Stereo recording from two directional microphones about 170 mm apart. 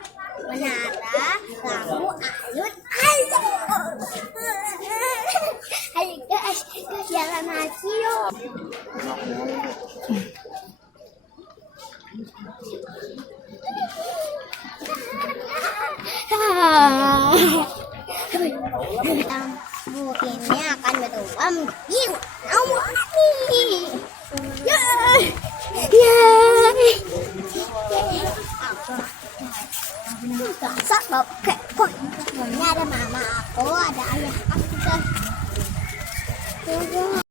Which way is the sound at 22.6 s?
20° left (ahead or behind).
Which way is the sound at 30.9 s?
10° left (ahead or behind).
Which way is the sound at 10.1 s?
20° left (ahead or behind).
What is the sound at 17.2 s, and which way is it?
Baby cry, 35° right (ahead or behind).